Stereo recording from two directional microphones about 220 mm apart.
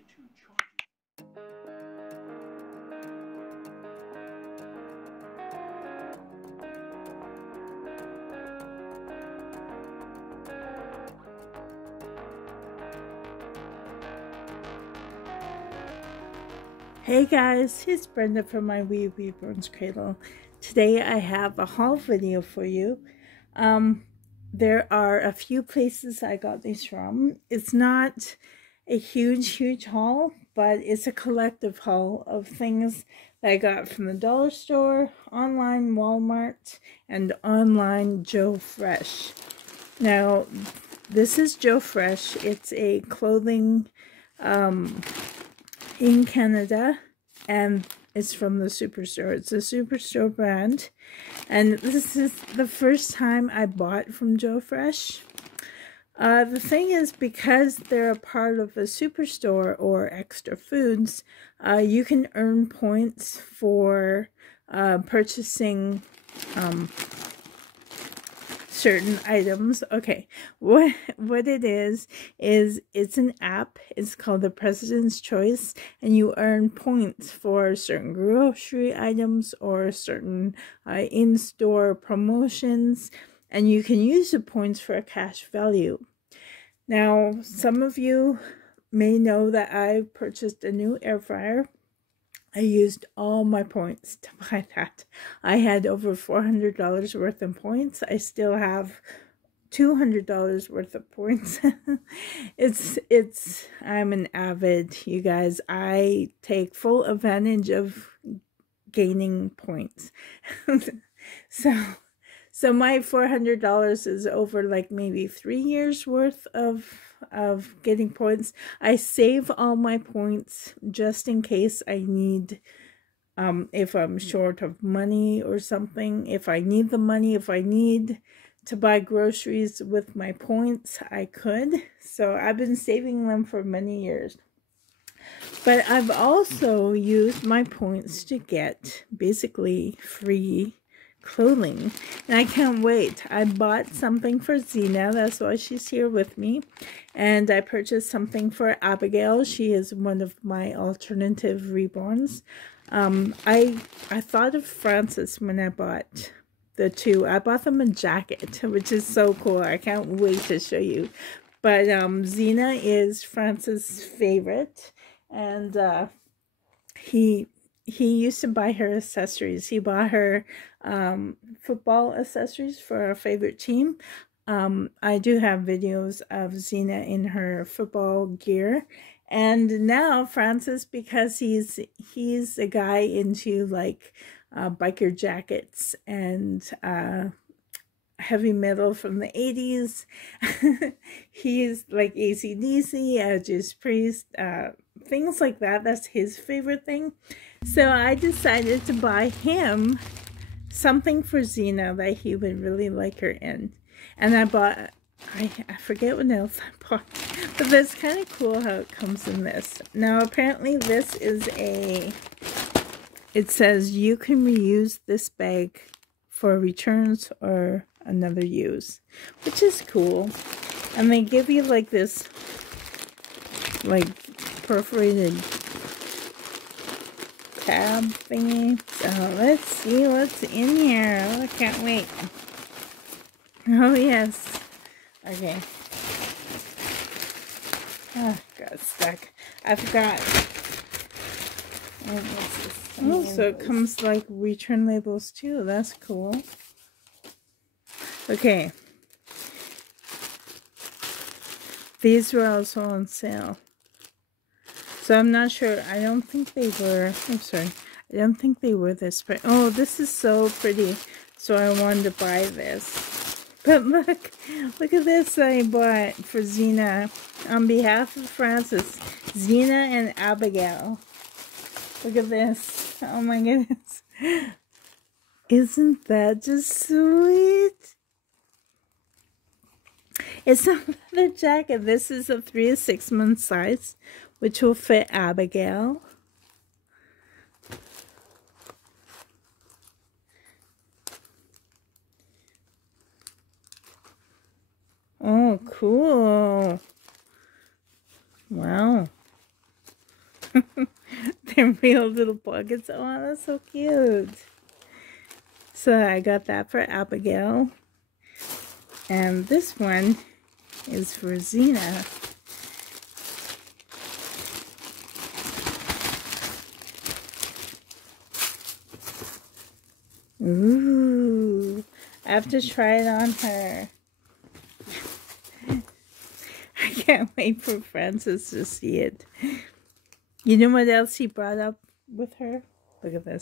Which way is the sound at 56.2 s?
50° left (ahead or behind).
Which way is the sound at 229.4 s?
45° left (ahead or behind).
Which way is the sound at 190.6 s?
45° left (ahead or behind).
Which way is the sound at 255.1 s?
50° left (ahead or behind).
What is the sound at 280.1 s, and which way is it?
A woman's voice, 45° left (ahead or behind).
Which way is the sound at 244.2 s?
35° left (ahead or behind).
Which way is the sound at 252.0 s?
50° left (ahead or behind).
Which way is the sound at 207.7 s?
45° left (ahead or behind).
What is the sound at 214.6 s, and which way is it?
Speech, 45° left (ahead or behind).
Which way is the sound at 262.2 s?
55° left (ahead or behind).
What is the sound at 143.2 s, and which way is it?
Speech, 40° left (ahead or behind).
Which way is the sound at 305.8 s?
40° left (ahead or behind).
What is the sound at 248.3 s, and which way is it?
Speech, 55° left (ahead or behind).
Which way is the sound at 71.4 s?
40° left (ahead or behind).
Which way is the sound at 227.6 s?
50° left (ahead or behind).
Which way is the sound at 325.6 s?
45° left (ahead or behind).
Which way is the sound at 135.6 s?
45° left (ahead or behind).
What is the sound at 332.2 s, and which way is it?
Speech, 50° left (ahead or behind).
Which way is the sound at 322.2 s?
50° left (ahead or behind).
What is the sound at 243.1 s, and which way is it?
Speech, 50° left (ahead or behind).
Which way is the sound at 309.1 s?
50° left (ahead or behind).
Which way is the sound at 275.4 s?
35° left (ahead or behind).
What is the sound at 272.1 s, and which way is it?
A woman's voice, 50° left (ahead or behind).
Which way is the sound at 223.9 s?
45° left (ahead or behind).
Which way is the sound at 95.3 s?
40° left (ahead or behind).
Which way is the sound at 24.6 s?
50° left (ahead or behind).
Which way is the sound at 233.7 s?
50° left (ahead or behind).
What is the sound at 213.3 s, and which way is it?
Speech, 45° left (ahead or behind).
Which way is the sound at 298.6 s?
50° left (ahead or behind).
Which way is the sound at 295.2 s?
45° left (ahead or behind).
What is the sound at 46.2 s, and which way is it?
Speech, 45° left (ahead or behind).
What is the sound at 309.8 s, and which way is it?
Speech, 50° left (ahead or behind).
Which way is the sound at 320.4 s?
40° left (ahead or behind).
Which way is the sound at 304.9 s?
50° left (ahead or behind).